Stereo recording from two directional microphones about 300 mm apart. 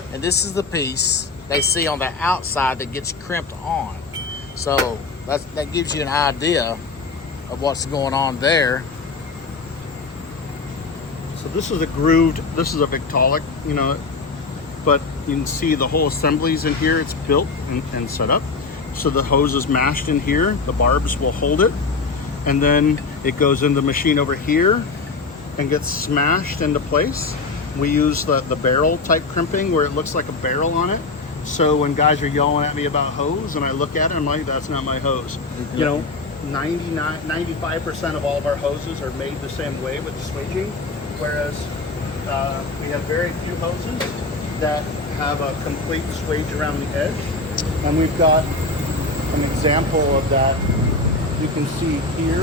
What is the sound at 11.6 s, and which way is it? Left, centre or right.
Speech, left.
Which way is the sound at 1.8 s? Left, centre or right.
Centre.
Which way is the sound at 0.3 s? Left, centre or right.
Left.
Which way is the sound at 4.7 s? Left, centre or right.
Centre.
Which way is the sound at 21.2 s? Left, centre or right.
Left.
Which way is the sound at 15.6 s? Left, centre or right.
Left.